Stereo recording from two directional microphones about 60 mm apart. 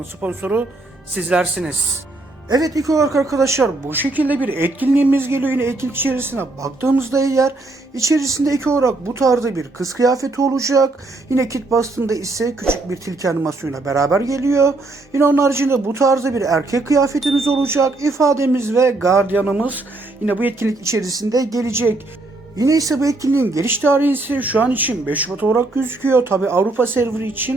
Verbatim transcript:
Sponsoru sizlersiniz. Evet ilk olarak arkadaşlar bu şekilde bir etkinliğimiz geliyor. Yine etkinlik içerisine baktığımızda eğer içerisinde ilk olarak bu tarzda bir kız kıyafeti olacak. Yine kit bastığında ise küçük bir tilki animasyonuyla beraber geliyor. Yine onun haricinde bu tarzda bir erkek kıyafetimiz olacak. İfademiz ve gardiyanımız yine bu etkinlik içerisinde gelecek. Yine ise bu etkinliğin geliş tarihi ise şu an için beş Şubat olarak gözüküyor. Tabi Avrupa serveri için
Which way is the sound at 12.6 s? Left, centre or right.
Right.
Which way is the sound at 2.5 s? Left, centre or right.
Right.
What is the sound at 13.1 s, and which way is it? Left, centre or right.
Speech, right.